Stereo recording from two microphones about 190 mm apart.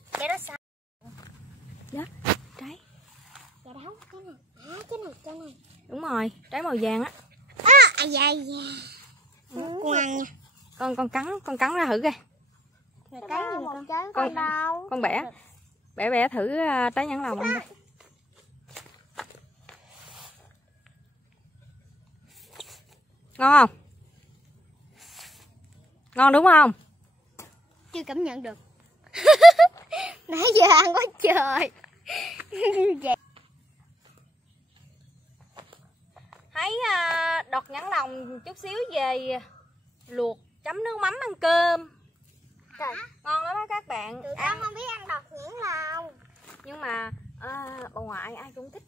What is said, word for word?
Cái đó sao? Đó, trái. Cái đó, cái này, à, cái này, cái này. Đúng rồi, trái màu vàng á. À, à da da. Con ăn nha. Con con cắn, con cắn ra thử coi. Rồi cắn gì con? Con, con đâu? Con bẻ. Bẻ bẻ thử uh, trái nhãn lồng ăn coi. Ngon không? Ngon đúng không? Chưa cảm nhận được. Nãy giờ ăn quá trời. Thấy uh, đọt nhãn lồng chút xíu về luộc chấm nước mắm ăn cơm. Trời. Ngon lắm đó các bạn. Tụi ăn. Con không biết ăn đọt nhãn lồng. Nhưng mà uh, bà ngoại ai cũng thích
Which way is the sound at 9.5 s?
20° right (ahead or behind).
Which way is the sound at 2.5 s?
Centre (ahead or behind).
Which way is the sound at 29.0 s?
Centre (ahead or behind).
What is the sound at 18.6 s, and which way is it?
Walk, centre (ahead or behind).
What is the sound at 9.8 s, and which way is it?
Speech, 40° right (ahead or behind).